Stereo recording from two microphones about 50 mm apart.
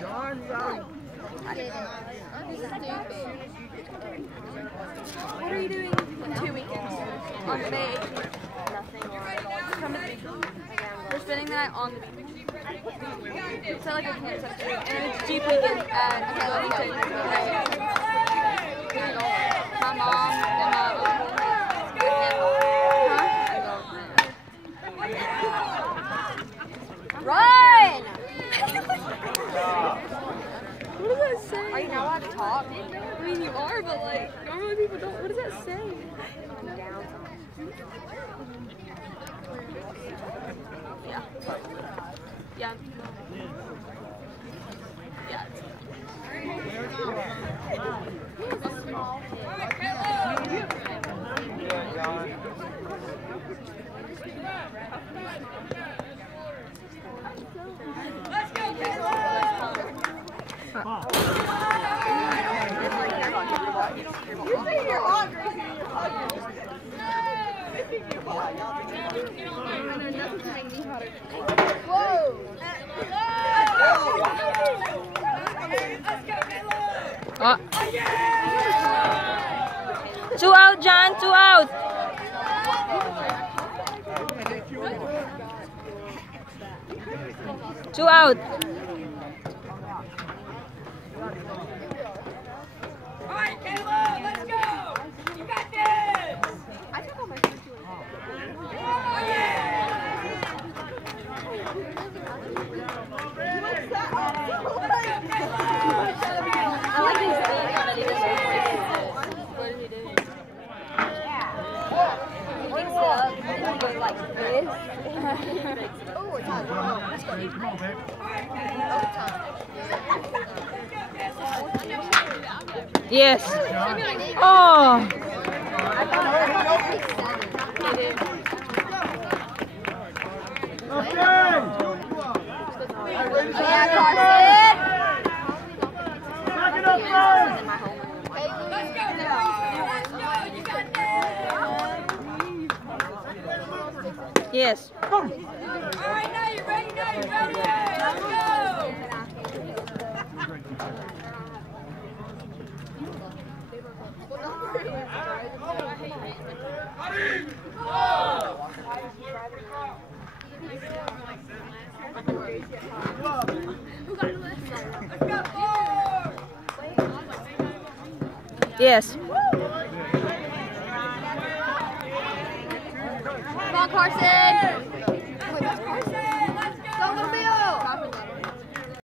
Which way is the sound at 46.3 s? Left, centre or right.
Centre.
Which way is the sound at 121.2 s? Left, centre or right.
Centre.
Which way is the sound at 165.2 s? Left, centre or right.
Right.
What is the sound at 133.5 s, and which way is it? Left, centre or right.
Speech, left.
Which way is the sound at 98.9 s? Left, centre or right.
Centre.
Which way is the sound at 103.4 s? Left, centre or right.
Left.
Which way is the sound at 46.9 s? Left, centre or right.
Left.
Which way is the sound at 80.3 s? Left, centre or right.
Left.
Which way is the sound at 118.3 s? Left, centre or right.
Centre.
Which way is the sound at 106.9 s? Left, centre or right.
Left.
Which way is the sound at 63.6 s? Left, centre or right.
Left.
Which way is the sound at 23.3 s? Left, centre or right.
Centre.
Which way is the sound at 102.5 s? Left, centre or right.
Centre.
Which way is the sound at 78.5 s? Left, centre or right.
Centre.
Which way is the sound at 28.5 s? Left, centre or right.
Left.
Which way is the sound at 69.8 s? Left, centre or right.
Left.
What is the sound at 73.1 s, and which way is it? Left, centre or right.
Run, centre.